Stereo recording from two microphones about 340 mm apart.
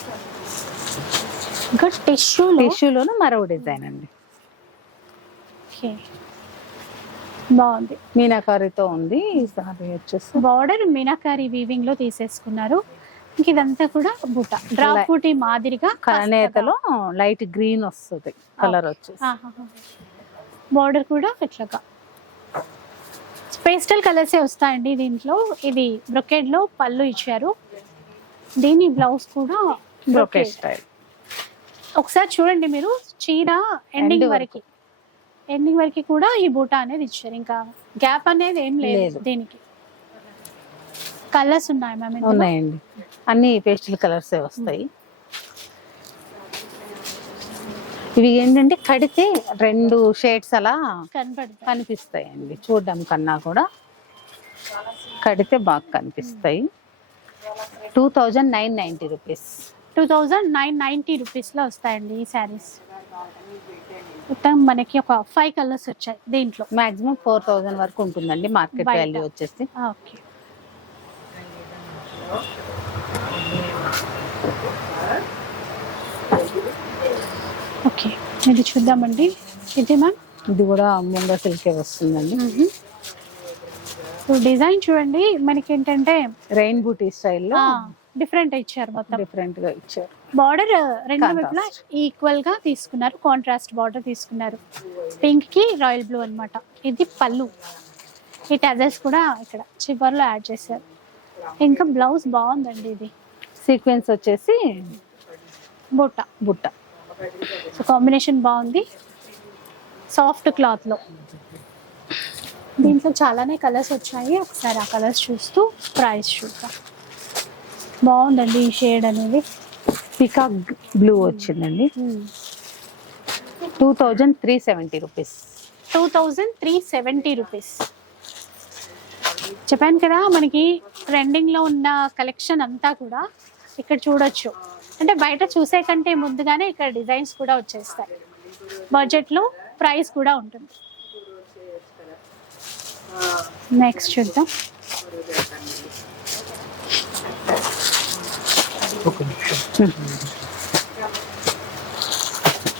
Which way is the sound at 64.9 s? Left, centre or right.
Centre.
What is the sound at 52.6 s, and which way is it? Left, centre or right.
Speech, centre.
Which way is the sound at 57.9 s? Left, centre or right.
Centre.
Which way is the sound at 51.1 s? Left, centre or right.
Centre.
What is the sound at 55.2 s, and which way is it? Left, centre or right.
Speech, centre.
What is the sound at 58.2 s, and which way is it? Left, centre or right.
A woman's voice, centre.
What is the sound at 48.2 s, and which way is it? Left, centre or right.
Speech, left.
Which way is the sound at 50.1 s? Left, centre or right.
Centre.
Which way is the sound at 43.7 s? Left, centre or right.
Centre.